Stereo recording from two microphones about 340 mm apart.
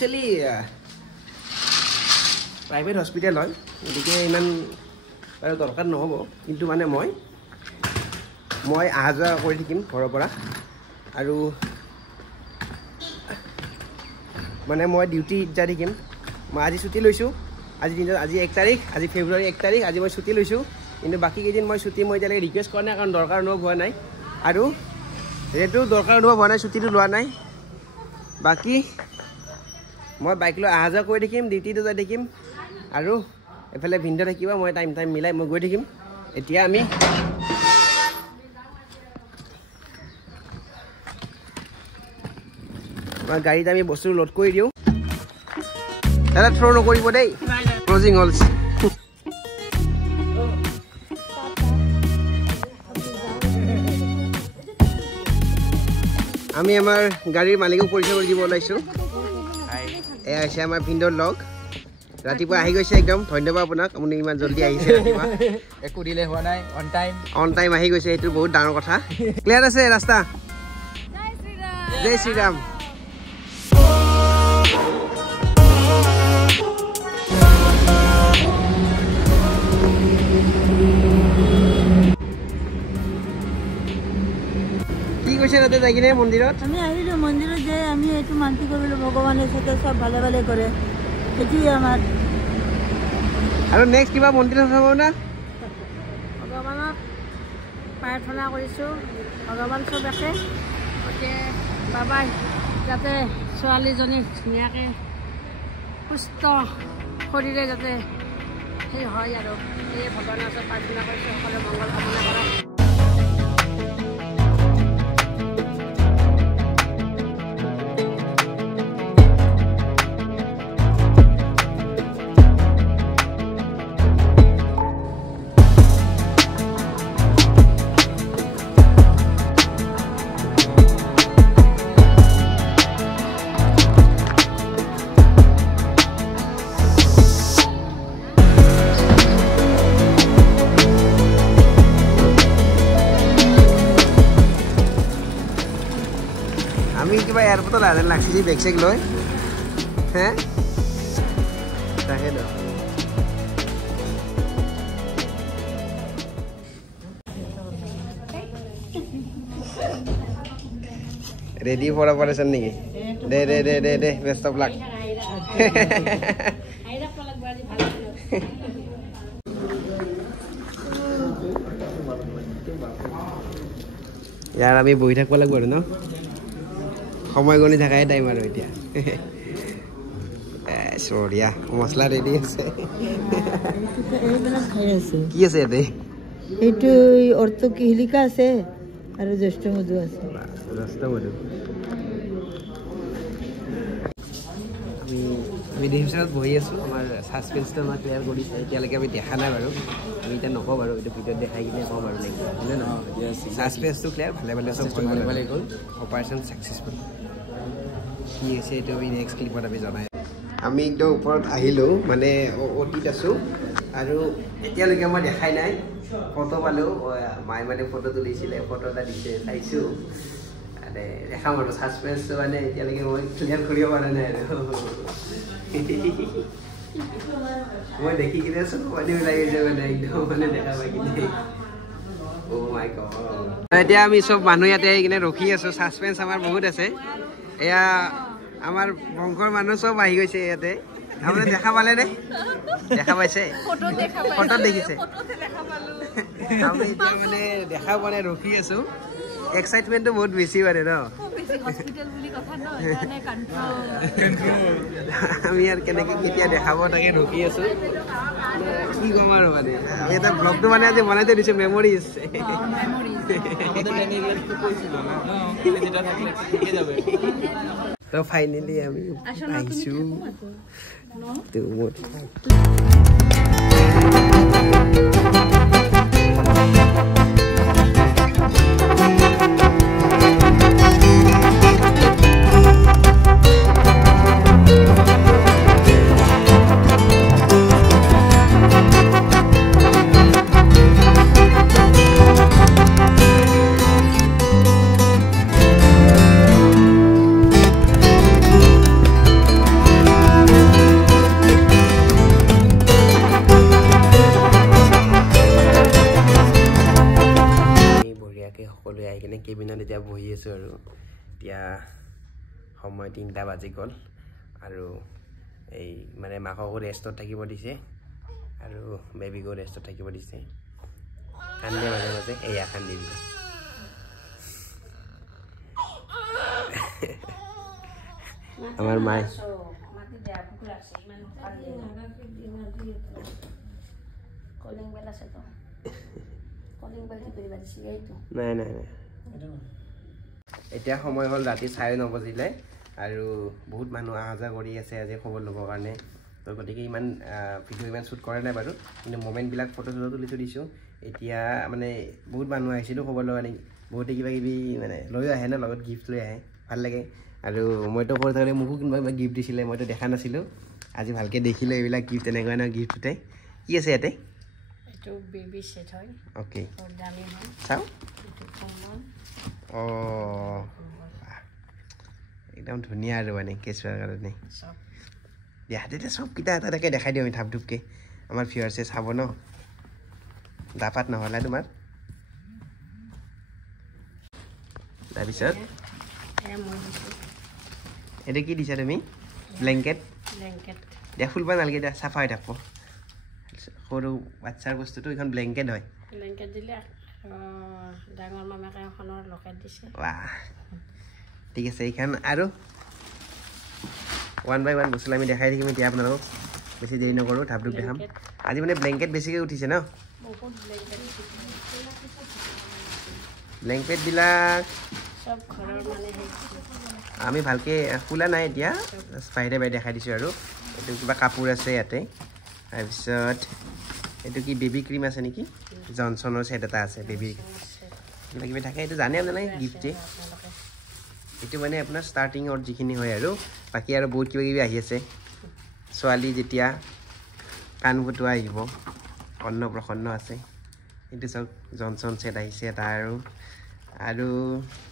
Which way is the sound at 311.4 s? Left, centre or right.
Centre.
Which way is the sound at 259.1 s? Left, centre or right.
Left.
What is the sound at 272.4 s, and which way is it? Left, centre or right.
Music, centre.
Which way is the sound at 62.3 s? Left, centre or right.
Centre.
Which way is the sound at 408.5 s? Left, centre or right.
Centre.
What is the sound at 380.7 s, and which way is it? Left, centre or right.
Speech, centre.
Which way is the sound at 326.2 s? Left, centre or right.
Centre.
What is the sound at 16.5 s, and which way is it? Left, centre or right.
Speech, centre.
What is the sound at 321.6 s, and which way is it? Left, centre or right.
Speech, centre.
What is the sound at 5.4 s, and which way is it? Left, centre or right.
Speech, centre.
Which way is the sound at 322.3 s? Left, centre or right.
Left.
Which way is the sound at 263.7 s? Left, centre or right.
Right.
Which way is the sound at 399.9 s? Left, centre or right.
Centre.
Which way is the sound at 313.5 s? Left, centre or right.
Centre.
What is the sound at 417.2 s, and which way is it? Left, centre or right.
Speech, centre.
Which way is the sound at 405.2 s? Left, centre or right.
Right.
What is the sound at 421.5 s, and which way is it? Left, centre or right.
Speech, centre.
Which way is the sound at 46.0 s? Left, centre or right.
Centre.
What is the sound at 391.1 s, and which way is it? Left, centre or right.
Speech, centre.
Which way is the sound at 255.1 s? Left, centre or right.
Centre.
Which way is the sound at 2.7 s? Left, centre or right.
Centre.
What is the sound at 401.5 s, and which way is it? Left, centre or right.
Speech, centre.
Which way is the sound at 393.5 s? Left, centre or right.
Centre.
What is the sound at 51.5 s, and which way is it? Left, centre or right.
Music, centre.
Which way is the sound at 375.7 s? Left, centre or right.
Centre.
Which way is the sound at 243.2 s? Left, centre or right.
Centre.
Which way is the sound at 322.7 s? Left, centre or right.
Centre.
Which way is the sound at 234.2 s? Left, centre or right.
Centre.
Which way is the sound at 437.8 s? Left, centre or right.
Centre.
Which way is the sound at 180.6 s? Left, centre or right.
Right.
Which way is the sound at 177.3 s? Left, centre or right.
Right.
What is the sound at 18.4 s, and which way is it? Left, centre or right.
Speech, centre.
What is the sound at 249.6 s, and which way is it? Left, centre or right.
A man's voice, centre.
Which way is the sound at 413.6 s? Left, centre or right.
Centre.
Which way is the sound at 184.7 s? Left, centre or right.
Centre.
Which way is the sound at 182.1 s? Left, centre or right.
Centre.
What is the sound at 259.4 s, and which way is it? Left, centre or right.
A man's voice, centre.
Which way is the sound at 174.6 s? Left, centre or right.
Right.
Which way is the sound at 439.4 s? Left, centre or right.
Centre.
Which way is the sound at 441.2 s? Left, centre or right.
Centre.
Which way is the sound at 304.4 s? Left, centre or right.
Centre.